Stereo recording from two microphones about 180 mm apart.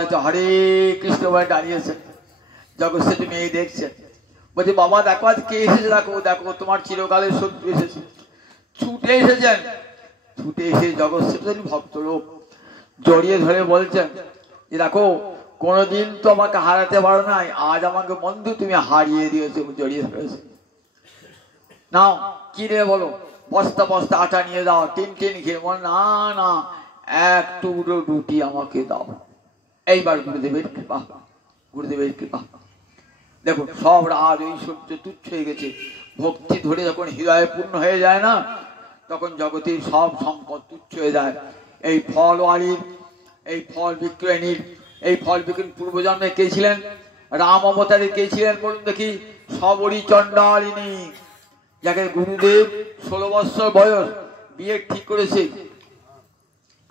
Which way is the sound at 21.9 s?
25° right (ahead or behind).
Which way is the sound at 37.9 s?
25° right (ahead or behind).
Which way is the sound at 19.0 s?
20° right (ahead or behind).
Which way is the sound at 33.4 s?
20° right (ahead or behind).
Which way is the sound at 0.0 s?
20° right (ahead or behind).